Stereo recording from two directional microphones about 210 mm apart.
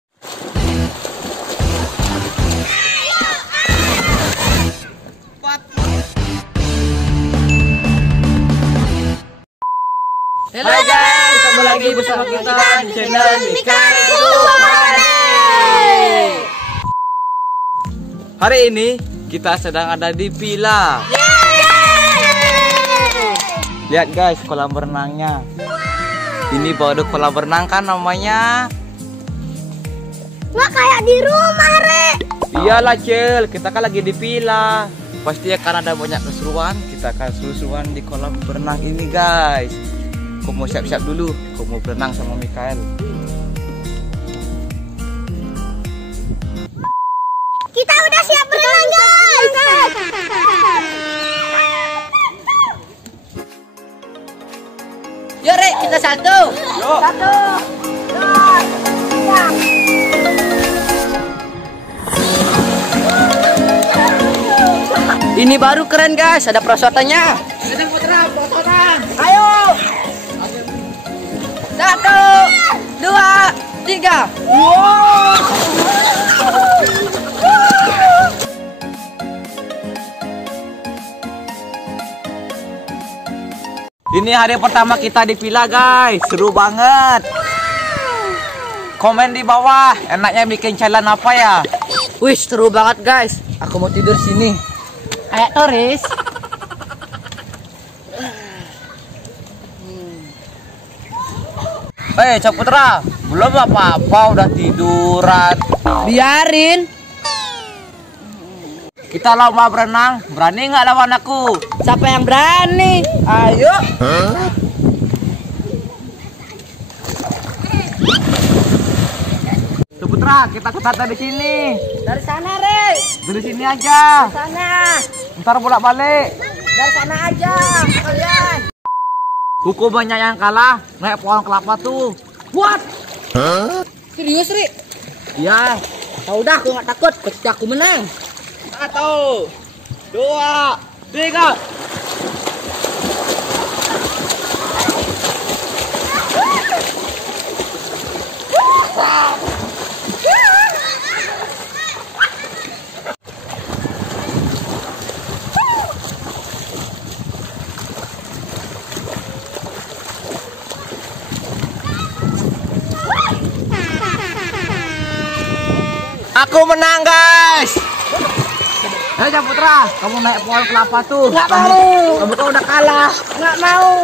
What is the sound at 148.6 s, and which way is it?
Splash, 20° right (ahead or behind).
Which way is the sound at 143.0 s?
20° left (ahead or behind).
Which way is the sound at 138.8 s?
5° right (ahead or behind).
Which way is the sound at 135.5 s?
15° right (ahead or behind).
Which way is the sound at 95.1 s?
5° right (ahead or behind).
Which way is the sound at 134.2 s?
40° right (ahead or behind).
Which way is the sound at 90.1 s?
Centre (ahead or behind).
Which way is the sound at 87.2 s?
Centre (ahead or behind).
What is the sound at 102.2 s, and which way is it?
Speech, centre (ahead or behind).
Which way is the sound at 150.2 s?
40° right (ahead or behind).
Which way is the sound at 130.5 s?
5° right (ahead or behind).